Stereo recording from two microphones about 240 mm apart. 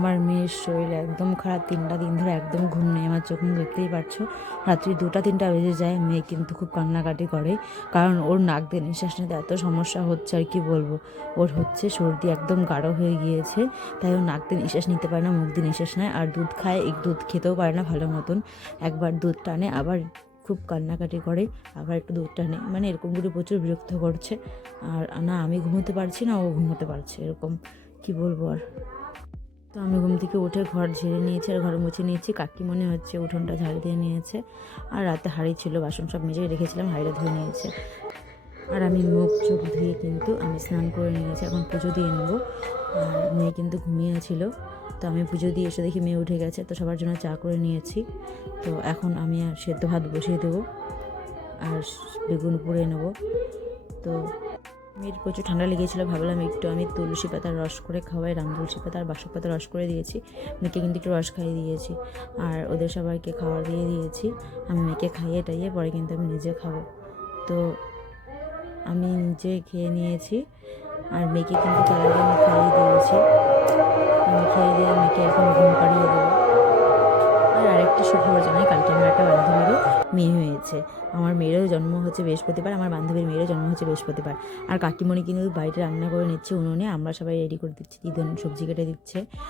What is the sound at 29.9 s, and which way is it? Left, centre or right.
Speech, centre.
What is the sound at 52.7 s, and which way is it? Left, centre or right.
Speech, centre.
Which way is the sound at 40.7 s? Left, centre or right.
Centre.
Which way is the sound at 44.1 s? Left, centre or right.
Centre.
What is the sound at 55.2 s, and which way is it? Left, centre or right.
Speech, centre.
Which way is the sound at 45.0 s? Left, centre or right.
Centre.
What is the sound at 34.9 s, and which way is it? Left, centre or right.
Speech, centre.